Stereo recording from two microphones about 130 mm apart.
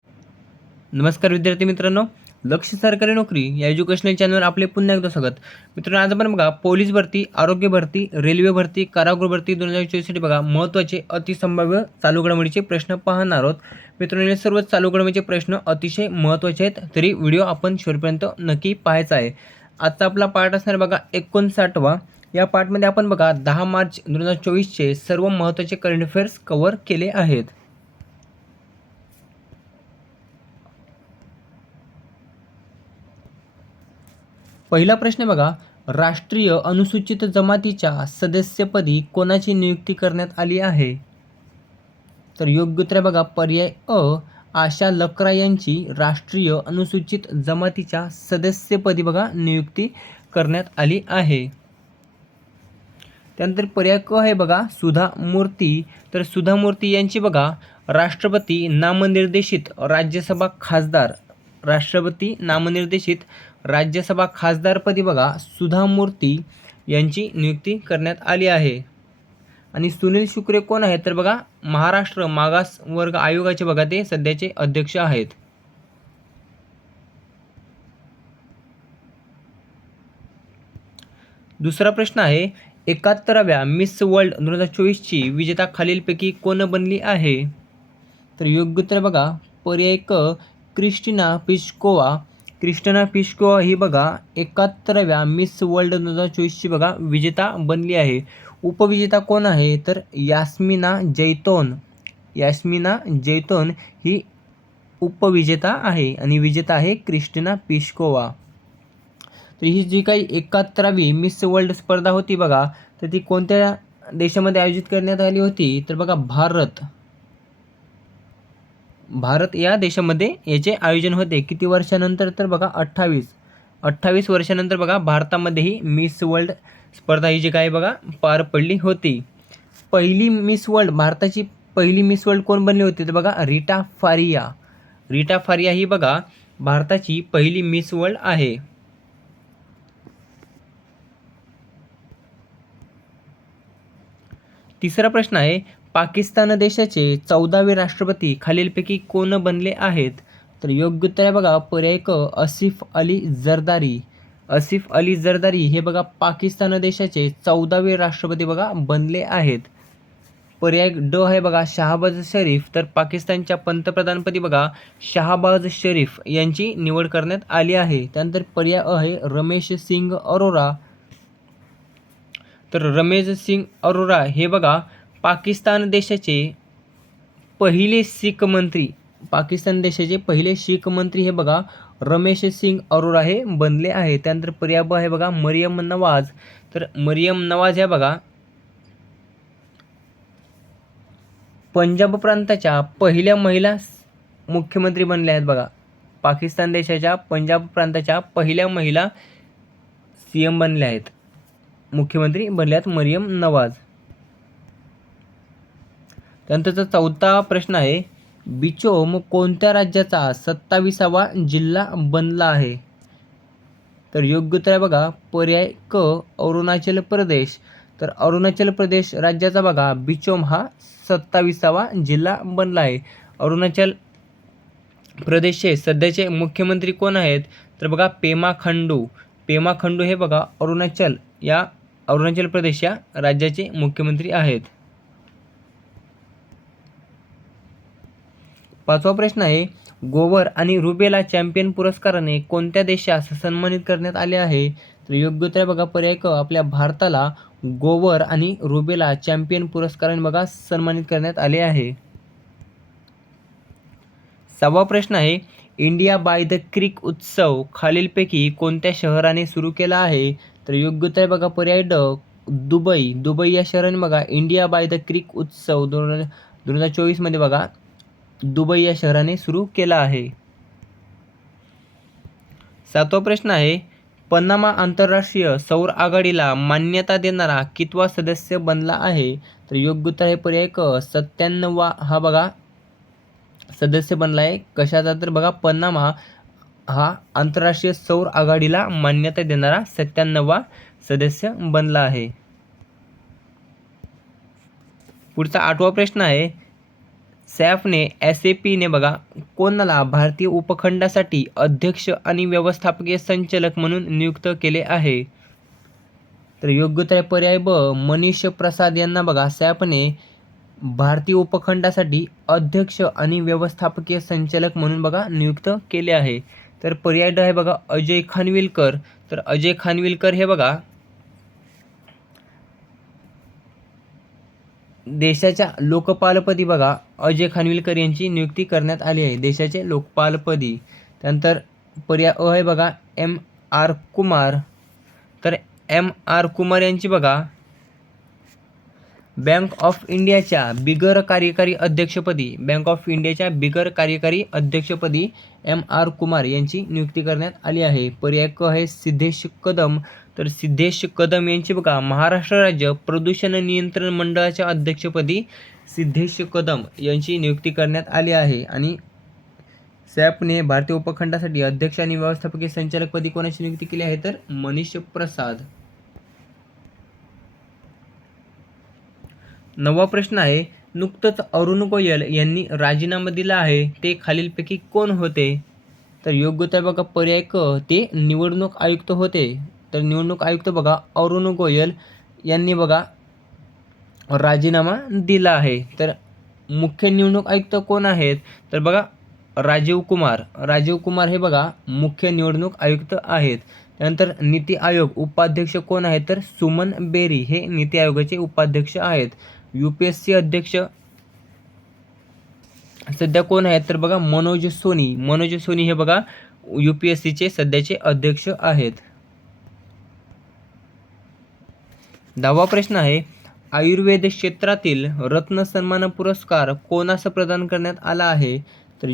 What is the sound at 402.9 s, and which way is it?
Speech, 10° left (ahead or behind).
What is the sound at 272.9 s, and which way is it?
Speech, 5° left (ahead or behind).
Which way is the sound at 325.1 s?
15° left (ahead or behind).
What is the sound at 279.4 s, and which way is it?
Speech, 30° left (ahead or behind).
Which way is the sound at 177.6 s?
10° left (ahead or behind).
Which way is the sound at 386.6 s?
35° left (ahead or behind).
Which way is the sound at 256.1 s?
25° left (ahead or behind).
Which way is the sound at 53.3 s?
20° left (ahead or behind).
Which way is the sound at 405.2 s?
5° left (ahead or behind).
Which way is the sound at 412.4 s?
5° left (ahead or behind).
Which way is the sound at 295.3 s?
5° left (ahead or behind).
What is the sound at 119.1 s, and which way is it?
Speech, 30° left (ahead or behind).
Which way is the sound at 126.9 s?
Centre (ahead or behind).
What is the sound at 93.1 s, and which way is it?
Speech, 15° left (ahead or behind).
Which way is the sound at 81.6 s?
Centre (ahead or behind).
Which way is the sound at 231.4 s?
10° left (ahead or behind).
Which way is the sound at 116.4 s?
35° left (ahead or behind).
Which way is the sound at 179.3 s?
30° left (ahead or behind).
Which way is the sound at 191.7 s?
20° left (ahead or behind).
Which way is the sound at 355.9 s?
15° left (ahead or behind).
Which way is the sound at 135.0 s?
5° left (ahead or behind).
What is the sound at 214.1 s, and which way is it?
Speech, 30° left (ahead or behind).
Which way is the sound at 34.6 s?
30° left (ahead or behind).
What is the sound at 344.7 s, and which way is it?
Speech, 15° left (ahead or behind).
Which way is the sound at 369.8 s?
15° left (ahead or behind).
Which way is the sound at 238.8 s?
20° left (ahead or behind).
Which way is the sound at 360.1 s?
25° left (ahead or behind).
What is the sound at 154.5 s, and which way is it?
A man's voice, 20° left (ahead or behind).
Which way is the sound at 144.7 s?
10° left (ahead or behind).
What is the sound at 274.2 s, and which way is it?
Speech, 20° left (ahead or behind).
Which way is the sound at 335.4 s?
5° left (ahead or behind).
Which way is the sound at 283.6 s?
35° left (ahead or behind).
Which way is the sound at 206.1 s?
15° left (ahead or behind).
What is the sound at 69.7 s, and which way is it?
Speech, 20° left (ahead or behind).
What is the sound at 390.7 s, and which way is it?
Speech, 25° left (ahead or behind).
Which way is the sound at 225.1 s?
Centre (ahead or behind).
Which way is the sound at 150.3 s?
35° left (ahead or behind).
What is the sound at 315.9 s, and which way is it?
Speech, 10° left (ahead or behind).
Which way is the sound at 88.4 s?
30° left (ahead or behind).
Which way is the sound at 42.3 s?
30° left (ahead or behind).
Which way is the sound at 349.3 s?
30° left (ahead or behind).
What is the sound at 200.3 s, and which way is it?
Speech, 15° left (ahead or behind).